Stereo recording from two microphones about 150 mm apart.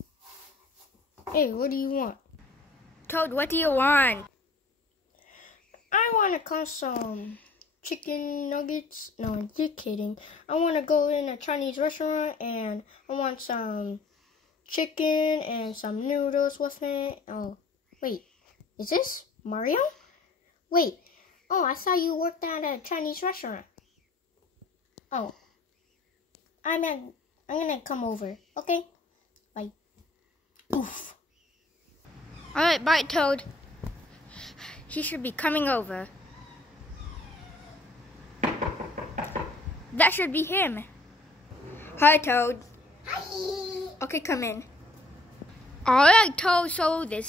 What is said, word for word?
Hey, what do you want? Toad, what do you want? I want to call some chicken nuggets. No, you're kidding. I want to go in a Chinese restaurant and I want some chicken and some noodles with it. Oh, wait. Is this Mario? Wait. Oh, I saw you worked at a Chinese restaurant. Oh. I'm at, I'm gonna come over. Okay? Bye. Oof. Alright, bye, Toad. He should be coming over. That should be him. Hi, Toad. Hi. Okay, come in. Alright, Toad, so this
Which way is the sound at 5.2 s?
65° left (ahead or behind).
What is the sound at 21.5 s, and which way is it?
A woman's voice, 65° left (ahead or behind).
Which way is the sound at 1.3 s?
80° left.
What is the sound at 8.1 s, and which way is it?
A child's voice, 70° left (ahead or behind).